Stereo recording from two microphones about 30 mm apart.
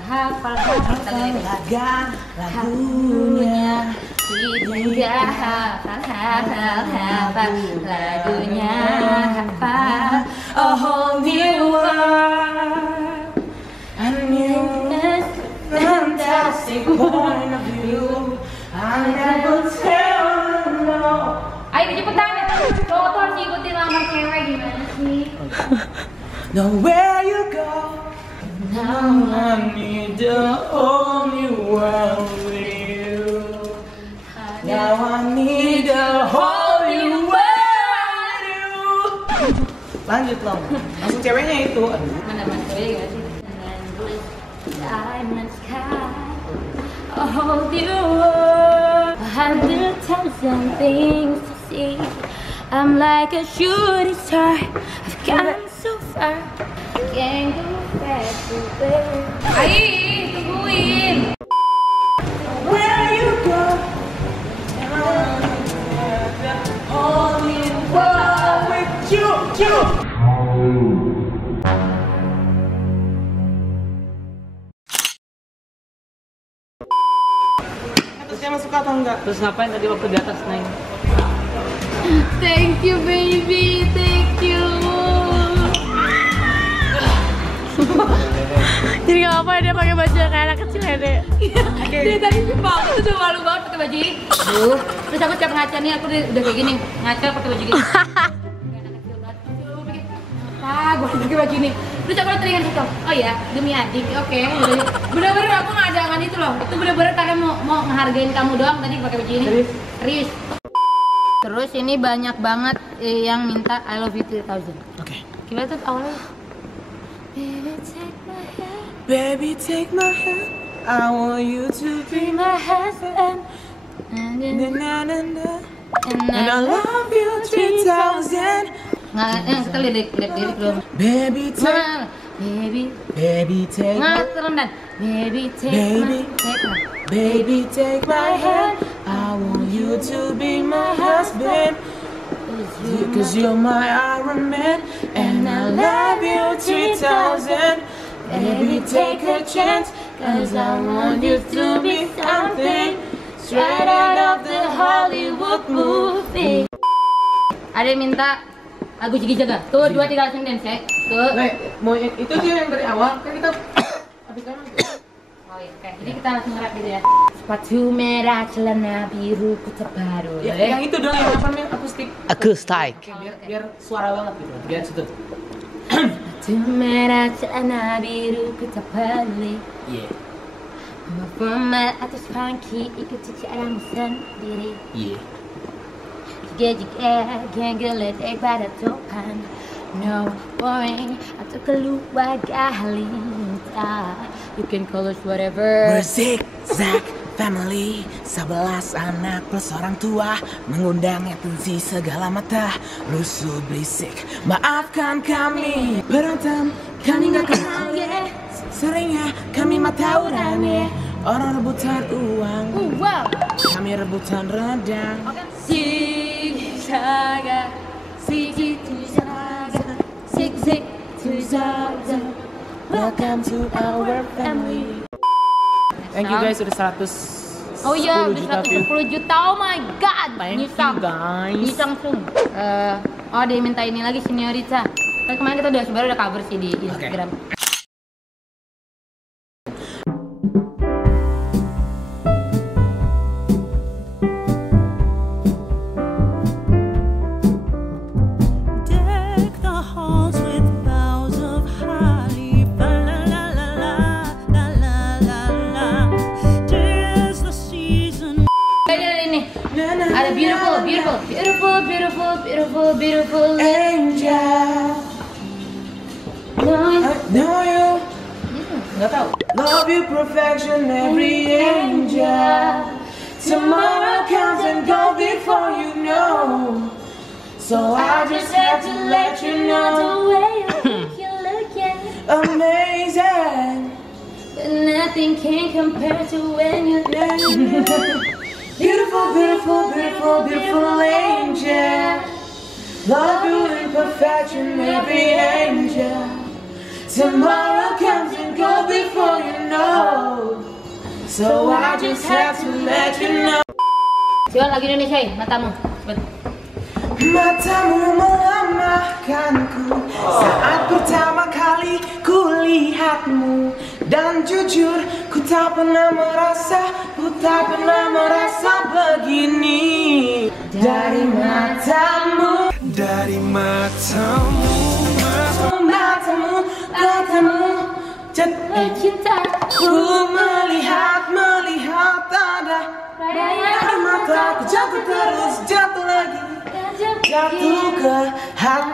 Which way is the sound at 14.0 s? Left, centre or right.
Centre.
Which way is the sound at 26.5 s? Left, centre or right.
Centre.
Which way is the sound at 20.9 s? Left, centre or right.
Left.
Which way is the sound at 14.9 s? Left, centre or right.
Centre.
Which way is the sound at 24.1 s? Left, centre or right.
Centre.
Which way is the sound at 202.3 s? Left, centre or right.
Centre.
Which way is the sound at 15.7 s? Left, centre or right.
Centre.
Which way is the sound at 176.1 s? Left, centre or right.
Centre.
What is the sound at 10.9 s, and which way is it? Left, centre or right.
Singing, centre.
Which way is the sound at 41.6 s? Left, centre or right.
Centre.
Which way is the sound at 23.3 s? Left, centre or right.
Centre.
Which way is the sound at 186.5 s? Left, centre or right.
Centre.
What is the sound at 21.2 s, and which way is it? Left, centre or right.
A woman's voice, centre.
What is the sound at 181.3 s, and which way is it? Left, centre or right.
A woman's voice, centre.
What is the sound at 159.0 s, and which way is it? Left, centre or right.
A woman's voice, centre.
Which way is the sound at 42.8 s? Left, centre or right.
Centre.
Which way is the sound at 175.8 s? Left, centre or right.
Centre.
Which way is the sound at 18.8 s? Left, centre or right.
Centre.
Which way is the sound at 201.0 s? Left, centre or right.
Centre.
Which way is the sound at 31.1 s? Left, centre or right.
Centre.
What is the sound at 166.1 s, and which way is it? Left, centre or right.
Chime, centre.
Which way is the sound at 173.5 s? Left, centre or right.
Centre.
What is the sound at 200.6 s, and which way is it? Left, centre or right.
Speech, centre.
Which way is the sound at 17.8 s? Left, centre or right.
Centre.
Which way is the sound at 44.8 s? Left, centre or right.
Centre.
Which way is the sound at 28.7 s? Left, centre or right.
Centre.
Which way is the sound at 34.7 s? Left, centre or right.
Centre.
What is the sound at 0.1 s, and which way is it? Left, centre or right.
Music, centre.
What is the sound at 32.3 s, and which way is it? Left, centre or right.
Music, centre.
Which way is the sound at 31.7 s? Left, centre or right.
Centre.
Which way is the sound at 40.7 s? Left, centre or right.
Centre.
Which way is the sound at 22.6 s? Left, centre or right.
Centre.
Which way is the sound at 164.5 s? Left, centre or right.
Centre.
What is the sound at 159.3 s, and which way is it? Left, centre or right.
Chime, centre.